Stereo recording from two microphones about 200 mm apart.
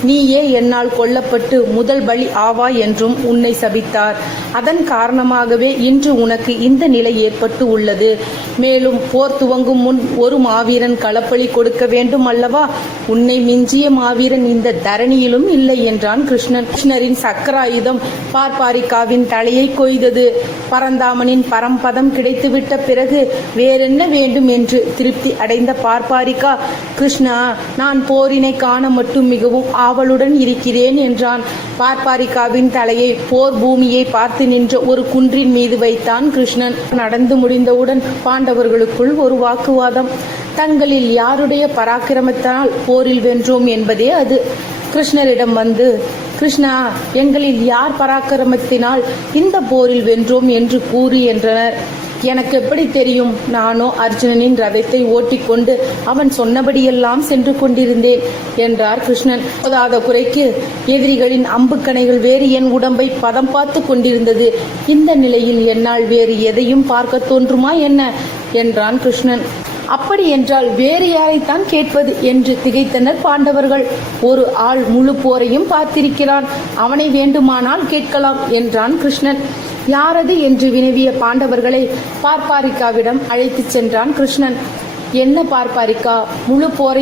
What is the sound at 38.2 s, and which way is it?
A woman's voice, 20° right (ahead or behind).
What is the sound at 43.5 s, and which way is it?
A woman's voice, 15° right (ahead or behind).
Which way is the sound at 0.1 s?
20° right (ahead or behind).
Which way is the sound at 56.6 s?
15° right (ahead or behind).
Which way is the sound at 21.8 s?
20° right (ahead or behind).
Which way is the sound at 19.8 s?
20° right (ahead or behind).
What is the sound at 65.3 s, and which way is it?
A woman's voice, 20° right (ahead or behind).